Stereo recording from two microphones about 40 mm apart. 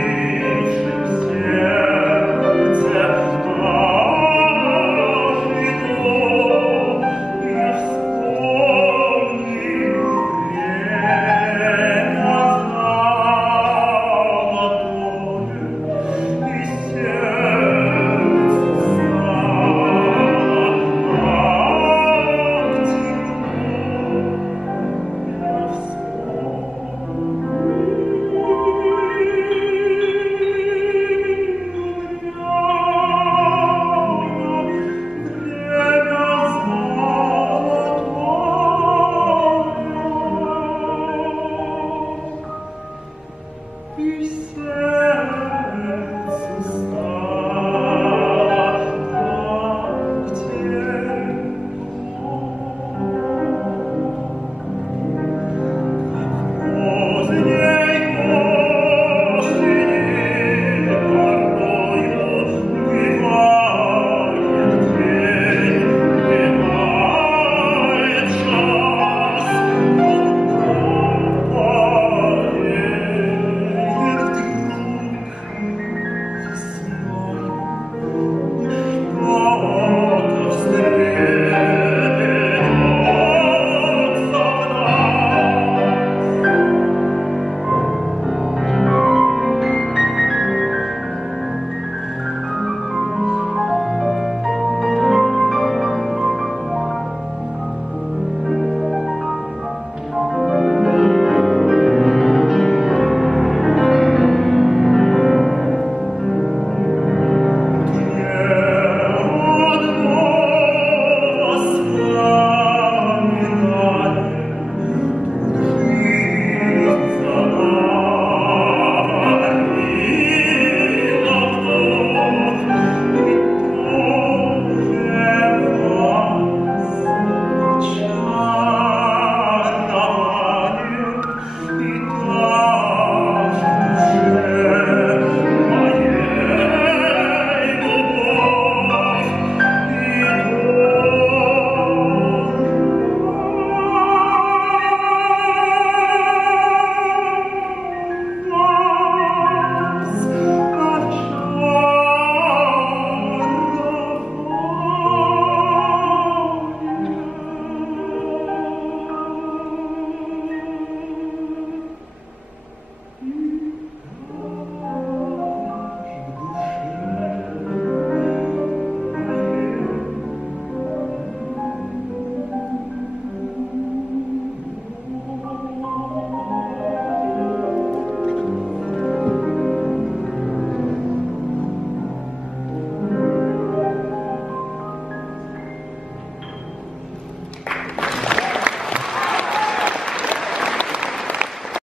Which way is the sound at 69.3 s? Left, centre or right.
Centre.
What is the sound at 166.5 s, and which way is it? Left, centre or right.
Music, centre.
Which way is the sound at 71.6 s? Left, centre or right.
Right.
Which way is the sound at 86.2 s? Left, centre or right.
Centre.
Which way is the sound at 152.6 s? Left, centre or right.
Centre.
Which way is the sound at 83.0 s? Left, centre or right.
Centre.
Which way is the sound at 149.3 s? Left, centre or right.
Centre.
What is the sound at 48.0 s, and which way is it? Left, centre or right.
Music, centre.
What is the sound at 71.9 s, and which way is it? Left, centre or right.
Music, right.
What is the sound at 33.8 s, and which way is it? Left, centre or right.
Music, centre.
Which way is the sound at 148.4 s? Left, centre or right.
Right.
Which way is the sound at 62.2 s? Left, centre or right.
Centre.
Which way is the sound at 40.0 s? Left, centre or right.
Centre.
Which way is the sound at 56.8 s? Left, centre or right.
Right.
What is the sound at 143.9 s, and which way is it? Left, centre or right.
Music, right.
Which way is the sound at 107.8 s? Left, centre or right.
Right.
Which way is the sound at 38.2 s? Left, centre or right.
Right.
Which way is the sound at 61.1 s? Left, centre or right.
Centre.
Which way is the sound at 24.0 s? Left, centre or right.
Centre.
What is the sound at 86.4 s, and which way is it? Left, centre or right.
Music, centre.